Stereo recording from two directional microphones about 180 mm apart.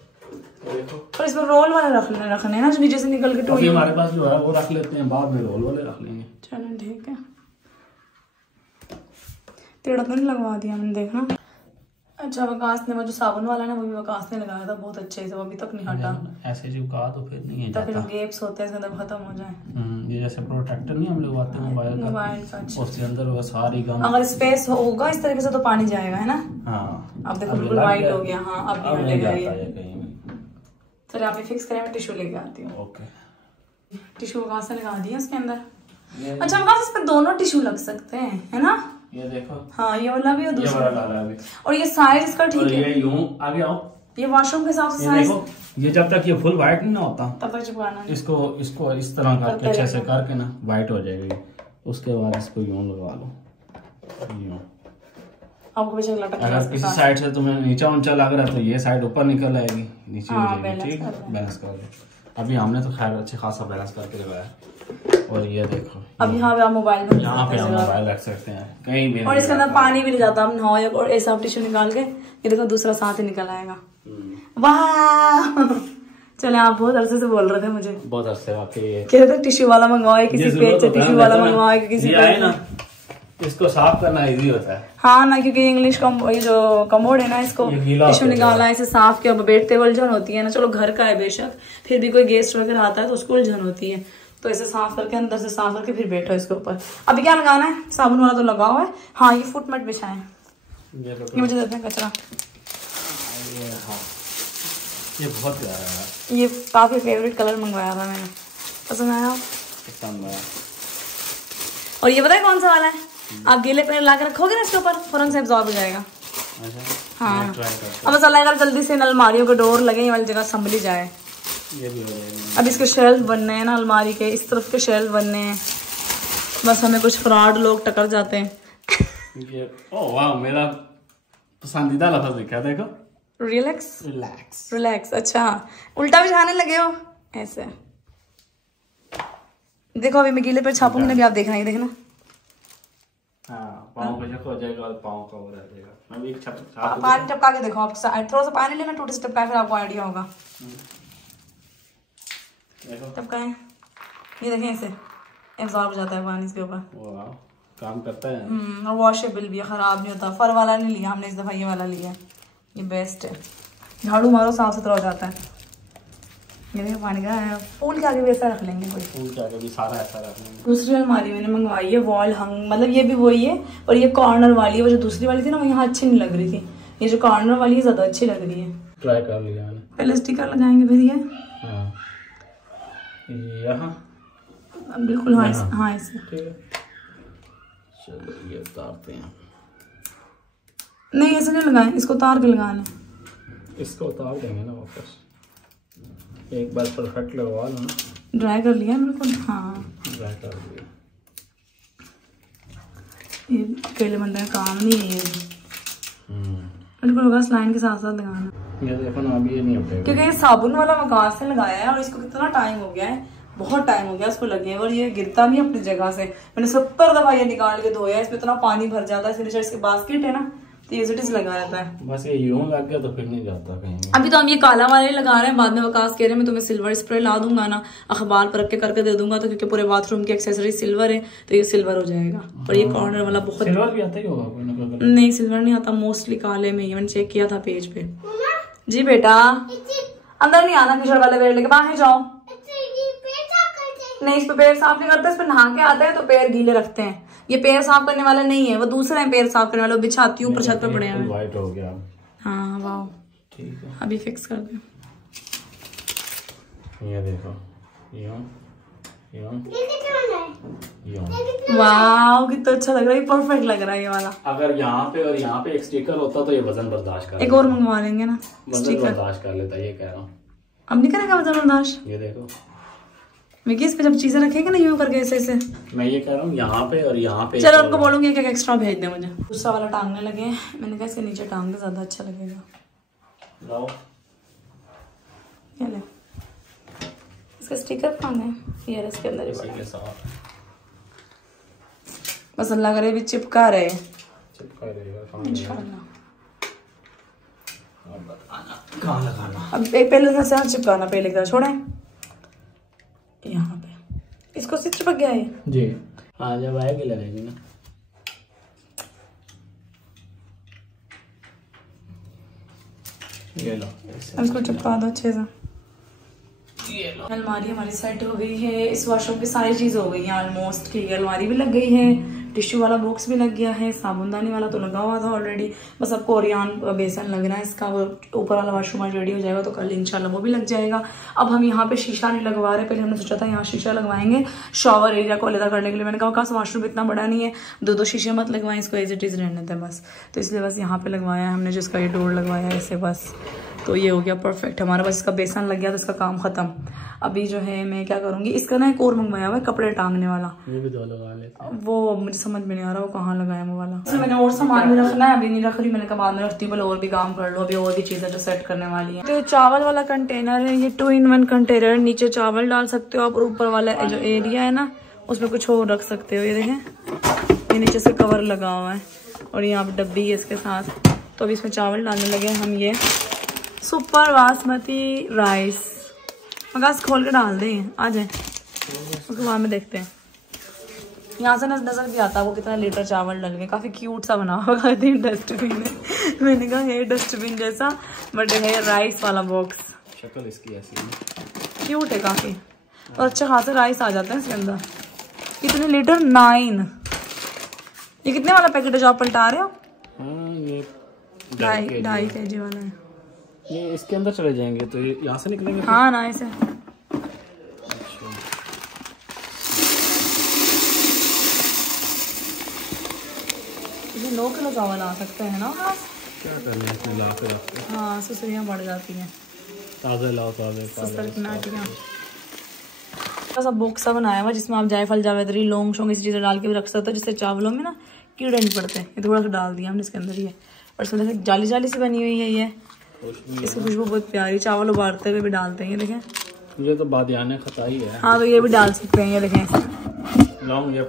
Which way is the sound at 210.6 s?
10° left (ahead or behind).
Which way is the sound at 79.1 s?
15° left (ahead or behind).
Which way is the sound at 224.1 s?
20° left (ahead or behind).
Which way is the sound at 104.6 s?
Centre (ahead or behind).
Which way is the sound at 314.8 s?
15° left (ahead or behind).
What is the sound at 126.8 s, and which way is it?
A woman's voice, 30° left (ahead or behind).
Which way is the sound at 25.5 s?
Centre (ahead or behind).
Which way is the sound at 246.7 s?
5° left (ahead or behind).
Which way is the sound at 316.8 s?
Centre (ahead or behind).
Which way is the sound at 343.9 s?
25° left (ahead or behind).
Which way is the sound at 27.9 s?
5° left (ahead or behind).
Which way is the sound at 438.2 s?
10° left (ahead or behind).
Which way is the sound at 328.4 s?
10° left (ahead or behind).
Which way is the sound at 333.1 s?
5° right (ahead or behind).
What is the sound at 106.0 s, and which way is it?
A woman's voice, 5° left (ahead or behind).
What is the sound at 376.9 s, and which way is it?
Speech, 5° left (ahead or behind).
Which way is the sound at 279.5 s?
Centre (ahead or behind).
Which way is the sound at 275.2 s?
Centre (ahead or behind).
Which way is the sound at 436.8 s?
50° left (ahead or behind).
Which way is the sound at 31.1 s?
5° left (ahead or behind).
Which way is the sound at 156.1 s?
35° left (ahead or behind).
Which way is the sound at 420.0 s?
55° left (ahead or behind).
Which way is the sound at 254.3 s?
25° left (ahead or behind).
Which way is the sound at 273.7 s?
20° left (ahead or behind).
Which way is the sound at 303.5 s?
10° left (ahead or behind).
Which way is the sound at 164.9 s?
5° left (ahead or behind).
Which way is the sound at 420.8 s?
Centre (ahead or behind).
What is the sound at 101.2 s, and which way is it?
Speech, 10° left (ahead or behind).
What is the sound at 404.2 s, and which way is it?
Speech, 50° left (ahead or behind).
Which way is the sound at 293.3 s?
20° left (ahead or behind).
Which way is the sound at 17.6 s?
Centre (ahead or behind).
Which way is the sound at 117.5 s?
Centre (ahead or behind).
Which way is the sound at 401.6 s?
20° left (ahead or behind).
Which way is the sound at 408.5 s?
Centre (ahead or behind).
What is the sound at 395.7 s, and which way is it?
Speech, 5° left (ahead or behind).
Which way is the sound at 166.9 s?
20° left (ahead or behind).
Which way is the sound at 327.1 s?
20° left (ahead or behind).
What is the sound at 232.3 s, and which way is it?
Speech, 30° left (ahead or behind).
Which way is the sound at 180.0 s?
5° left (ahead or behind).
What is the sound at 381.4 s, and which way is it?
Speech, centre (ahead or behind).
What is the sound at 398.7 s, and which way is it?
Speech, 15° left (ahead or behind).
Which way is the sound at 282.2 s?
Centre (ahead or behind).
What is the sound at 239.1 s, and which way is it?
A woman's voice, centre (ahead or behind).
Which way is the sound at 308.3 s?
Centre (ahead or behind).